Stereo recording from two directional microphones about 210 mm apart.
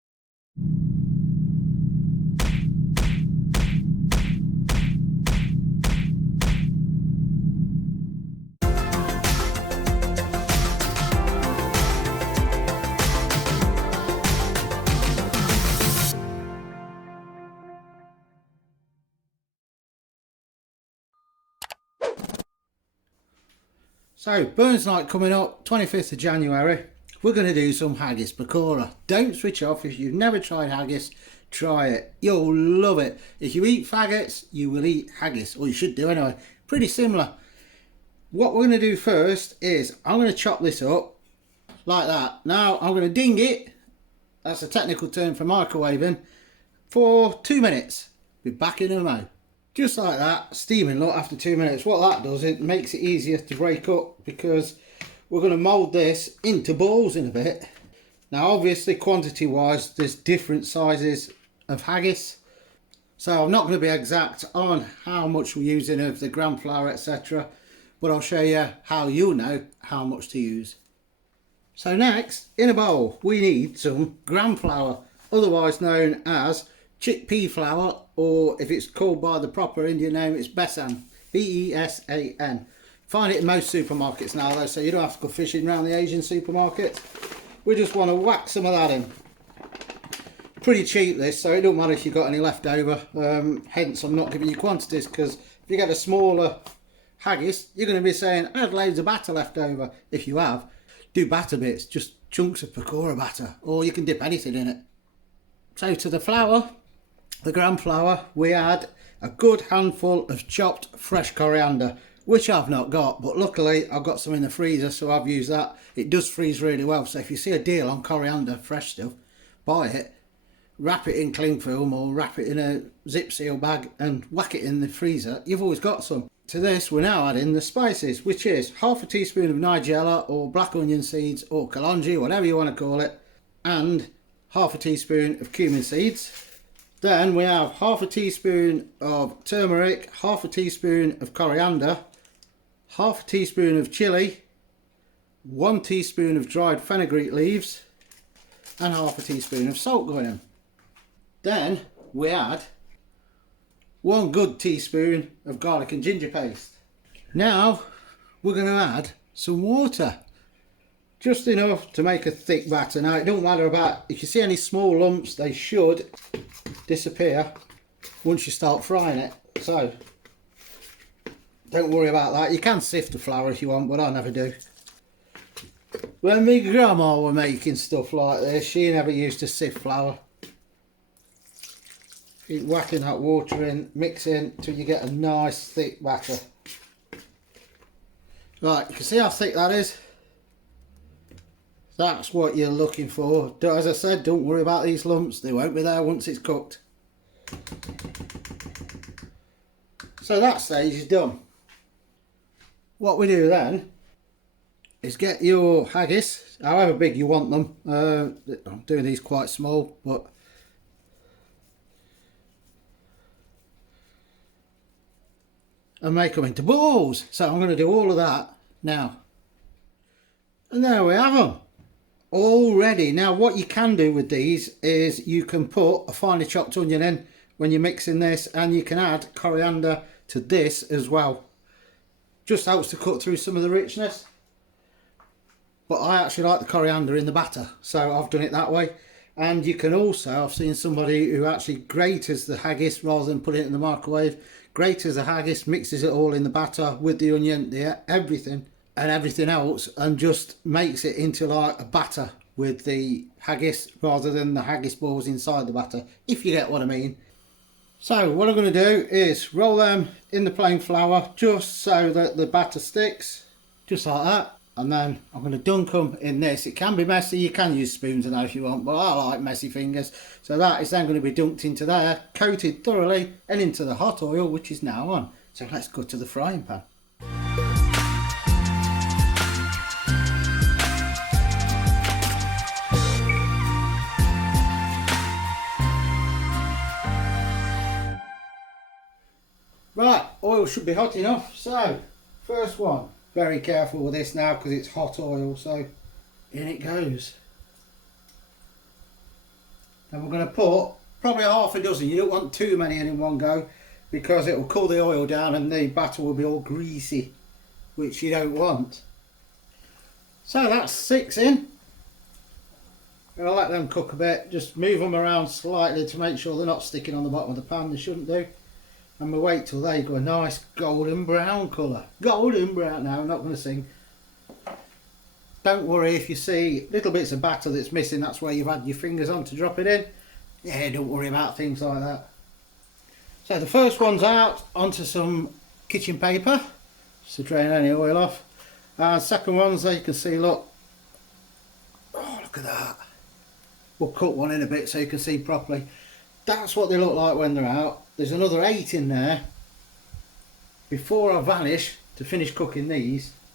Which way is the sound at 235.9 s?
40° right (ahead or behind).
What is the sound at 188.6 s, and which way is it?
Speech, 50° right (ahead or behind).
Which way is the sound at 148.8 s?
45° right (ahead or behind).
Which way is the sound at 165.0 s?
50° right (ahead or behind).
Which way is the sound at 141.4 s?
50° right (ahead or behind).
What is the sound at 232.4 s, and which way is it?
Speech, 50° right (ahead or behind).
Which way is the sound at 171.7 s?
45° right (ahead or behind).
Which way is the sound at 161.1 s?
50° right (ahead or behind).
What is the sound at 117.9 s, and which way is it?
Speech, 50° right (ahead or behind).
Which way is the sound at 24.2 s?
50° right (ahead or behind).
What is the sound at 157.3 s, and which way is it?
Speech, 50° right (ahead or behind).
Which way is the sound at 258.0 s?
35° right (ahead or behind).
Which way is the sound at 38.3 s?
50° right (ahead or behind).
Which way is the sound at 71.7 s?
55° right (ahead or behind).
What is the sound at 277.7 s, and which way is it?
Music, centre (ahead or behind).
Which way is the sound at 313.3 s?
40° left (ahead or behind).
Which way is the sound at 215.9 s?
50° right (ahead or behind).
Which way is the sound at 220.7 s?
50° right (ahead or behind).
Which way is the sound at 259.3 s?
45° right (ahead or behind).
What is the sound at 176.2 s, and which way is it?
Speech, 50° right (ahead or behind).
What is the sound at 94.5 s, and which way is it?
Speech, 55° right (ahead or behind).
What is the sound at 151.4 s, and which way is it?
Speech, 35° right (ahead or behind).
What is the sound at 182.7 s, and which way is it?
Speech, 50° right (ahead or behind).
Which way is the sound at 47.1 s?
50° right (ahead or behind).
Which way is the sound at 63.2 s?
50° right (ahead or behind).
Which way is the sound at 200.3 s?
55° right (ahead or behind).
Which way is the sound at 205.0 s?
50° right (ahead or behind).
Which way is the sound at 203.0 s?
55° right (ahead or behind).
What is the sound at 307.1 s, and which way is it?
Speech, 45° left (ahead or behind).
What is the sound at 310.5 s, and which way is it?
Speech, 45° left (ahead or behind).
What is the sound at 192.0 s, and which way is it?
Speech, 40° right (ahead or behind).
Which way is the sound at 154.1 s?
50° right (ahead or behind).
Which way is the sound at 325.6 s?
45° left (ahead or behind).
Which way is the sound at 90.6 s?
55° right (ahead or behind).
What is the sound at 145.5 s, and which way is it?
Speech, 50° right (ahead or behind).